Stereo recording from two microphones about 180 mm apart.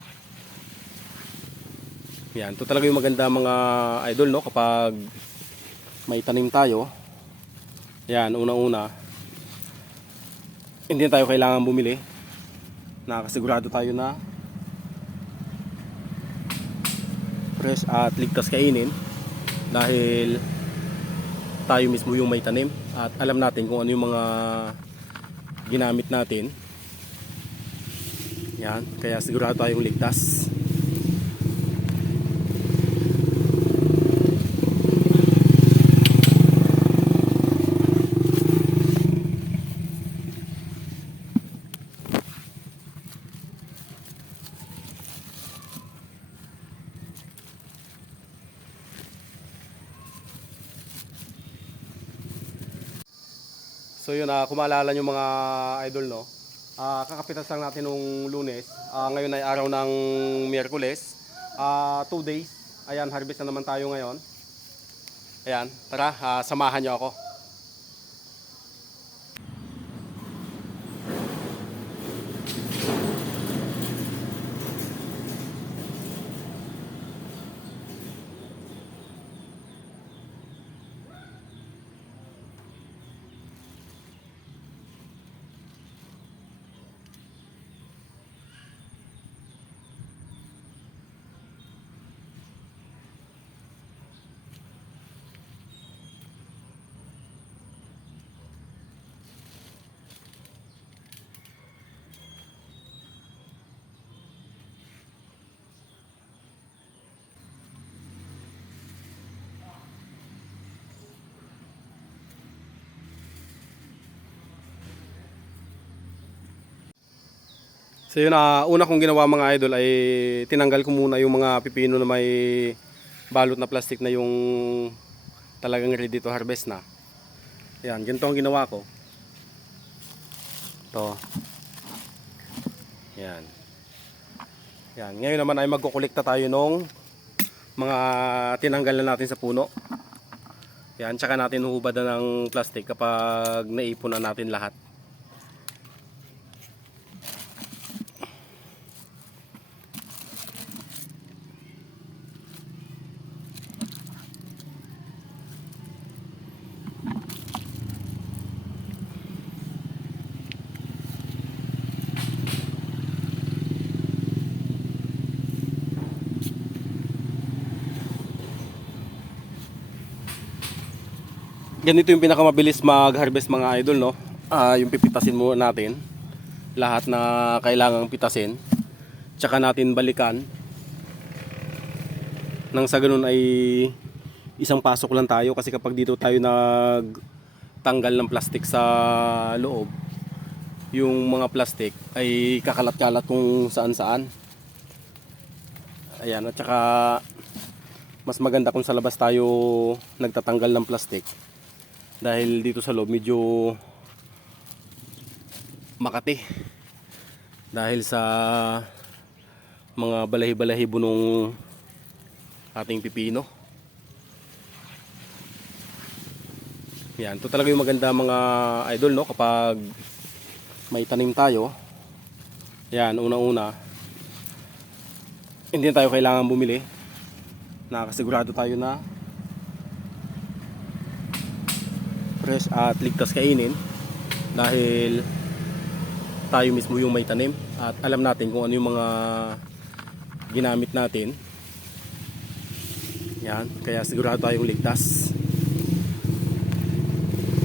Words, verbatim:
Yan, ito talaga yung maganda mga idol, no, kapag may tanim tayo. Yan, unang-una, hindi na tayo kailangan bumili. Nakasigurado tayo na fresh at ligtas kainin dahil tayo mismo yung may tanim at alam natin kung ano yung mga ginamit natin. Yan, kaya sigurado tayong ligtas. So yun, uh, kumalala nyo mga idol, no, uh, kakapitas lang natin nung Lunes, uh, ngayon ay araw ng Miyerkules, uh, two days, ayan, harvest na naman tayo ngayon. Ayan, tara, uh, samahan nyo ako. So yun, uh, una kong ginawa mga idol ay tinanggal ko muna yung mga pipino na may balot na plastic na yung talagang ready to harvest na. Yan, ganito ang ginawa ko. Ito. Yan. Yan, ngayon naman ay magkukolekta tayo nung mga tinanggal na natin sa puno. Yan, tsaka natin hubad na ng plastic kapag naipon na natin lahat. Ganito yung pinakamabilis mag-harvest mga idol, no? Uh, yung pipitasin muna natin lahat na kailangang pitasin, tsaka natin balikan. Nang sa ganun ay isang pasok lang tayo, kasi kapag dito tayo nagtanggal ng plastic sa loob, yung mga plastic ay kakalat-kalat kung saan-saan. Ayan, at tsaka mas maganda kung sa labas tayo nagtatanggal ng plastic. Dahil dito sa loob medyo makati. Dahil sa mga balahi-balahibo nung ating pipino. Yan, ito talaga yung maganda mga idol, no, kapag may tanim tayo. Yan, unang-una, hindi na tayo kailangan bumili. Nakasigurado tayo na fresh at ligtas kainin dahil tayo mismo yung may tanim at alam natin kung ano yung mga ginamit natin. Yan, kaya sigurado tayong ligtas.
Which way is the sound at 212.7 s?
5° right (ahead or behind).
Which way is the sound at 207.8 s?
20° left (ahead or behind).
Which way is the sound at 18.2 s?
10° left (ahead or behind).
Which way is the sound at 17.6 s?
20° right (ahead or behind).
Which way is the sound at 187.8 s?
5° left (ahead or behind).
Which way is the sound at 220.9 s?
25° right (ahead or behind).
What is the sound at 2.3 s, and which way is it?
Speech, 5° left (ahead or behind).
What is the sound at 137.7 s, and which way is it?
Speech, centre (ahead or behind).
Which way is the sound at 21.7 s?
10° left (ahead or behind).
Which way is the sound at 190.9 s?
10° left (ahead or behind).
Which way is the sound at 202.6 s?
10° right (ahead or behind).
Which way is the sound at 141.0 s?
Centre (ahead or behind).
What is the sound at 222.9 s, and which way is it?
Speech, 5° right (ahead or behind).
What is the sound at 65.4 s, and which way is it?
Speech, 5° right (ahead or behind).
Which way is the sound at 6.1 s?
25° right (ahead or behind).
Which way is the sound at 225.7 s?
5° right (ahead or behind).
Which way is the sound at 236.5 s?
10° left (ahead or behind).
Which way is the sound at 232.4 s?
20° right (ahead or behind).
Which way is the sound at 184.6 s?
30° right (ahead or behind).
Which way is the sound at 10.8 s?
5° right (ahead or behind).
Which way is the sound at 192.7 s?
20° right (ahead or behind).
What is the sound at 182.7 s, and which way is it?
Speech, centre (ahead or behind).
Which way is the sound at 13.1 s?
10° right (ahead or behind).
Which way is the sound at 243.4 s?
15° left (ahead or behind).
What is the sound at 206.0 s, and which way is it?
Speech, 5° right (ahead or behind).